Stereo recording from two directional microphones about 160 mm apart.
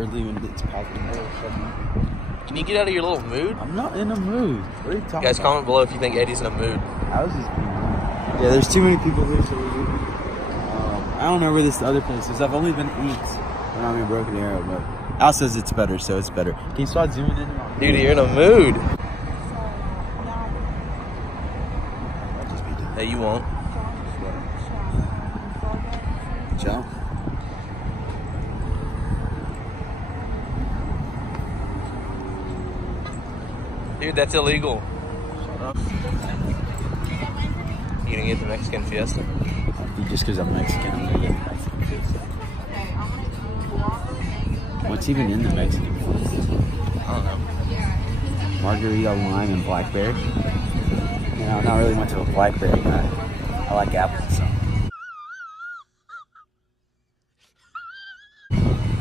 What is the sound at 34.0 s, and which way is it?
Speech, 10° right (ahead or behind).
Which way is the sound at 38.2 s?
10° right (ahead or behind).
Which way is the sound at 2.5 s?
Centre (ahead or behind).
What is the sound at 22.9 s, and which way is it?
Speech, 15° right (ahead or behind).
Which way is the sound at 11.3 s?
50° right (ahead or behind).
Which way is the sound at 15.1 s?
45° right (ahead or behind).